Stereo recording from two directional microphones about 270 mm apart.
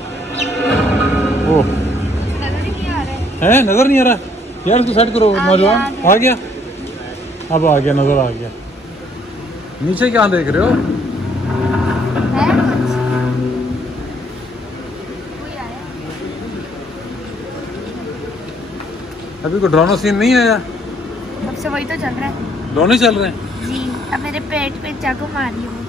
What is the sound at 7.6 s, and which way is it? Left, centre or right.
A man's voice, centre.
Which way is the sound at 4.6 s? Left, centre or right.
Left.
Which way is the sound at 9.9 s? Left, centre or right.
Centre.